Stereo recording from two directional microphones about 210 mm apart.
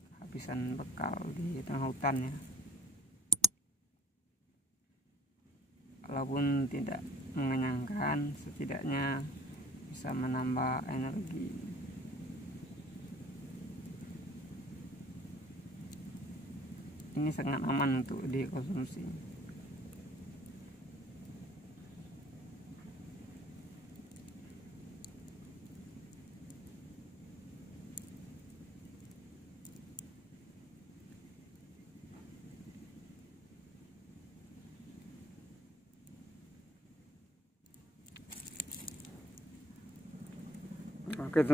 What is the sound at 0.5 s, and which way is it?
Speech, 40° left (ahead or behind).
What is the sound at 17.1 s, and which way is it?
Speech, 40° left (ahead or behind).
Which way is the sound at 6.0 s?
40° left (ahead or behind).